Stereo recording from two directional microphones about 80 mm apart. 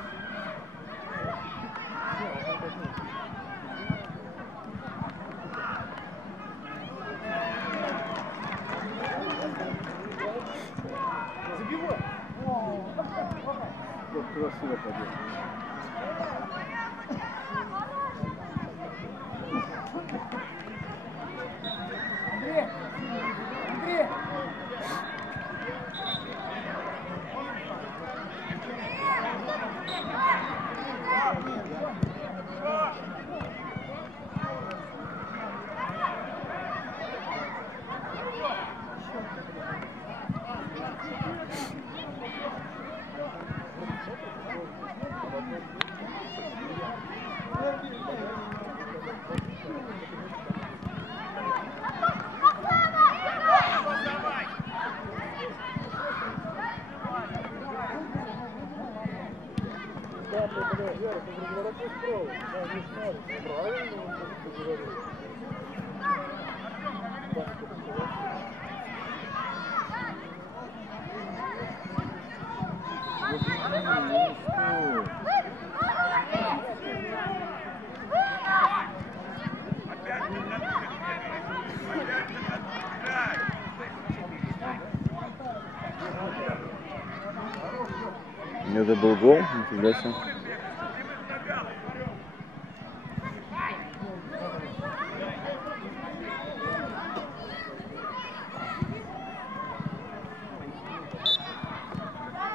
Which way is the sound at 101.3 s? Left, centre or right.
Centre.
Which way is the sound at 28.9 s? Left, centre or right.
Right.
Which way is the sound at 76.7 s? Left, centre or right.
Left.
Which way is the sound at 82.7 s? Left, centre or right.
Centre.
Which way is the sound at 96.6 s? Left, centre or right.
Left.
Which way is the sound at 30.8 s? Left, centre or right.
Right.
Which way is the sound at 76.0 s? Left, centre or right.
Centre.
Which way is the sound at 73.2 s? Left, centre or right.
Right.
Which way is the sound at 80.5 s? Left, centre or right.
Centre.